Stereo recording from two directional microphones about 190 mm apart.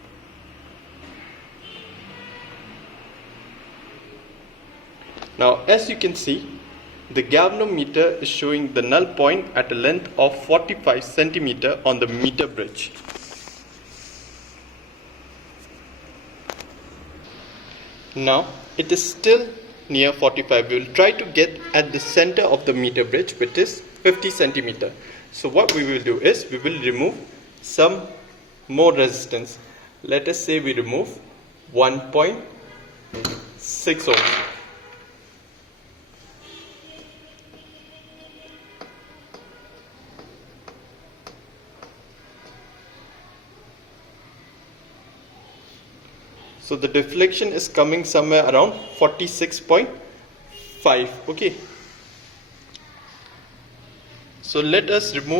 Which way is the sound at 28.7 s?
45° right (ahead or behind).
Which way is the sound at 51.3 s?
45° right (ahead or behind).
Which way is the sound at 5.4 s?
55° right (ahead or behind).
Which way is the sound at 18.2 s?
40° right (ahead or behind).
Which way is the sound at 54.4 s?
35° right (ahead or behind).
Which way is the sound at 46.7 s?
45° right (ahead or behind).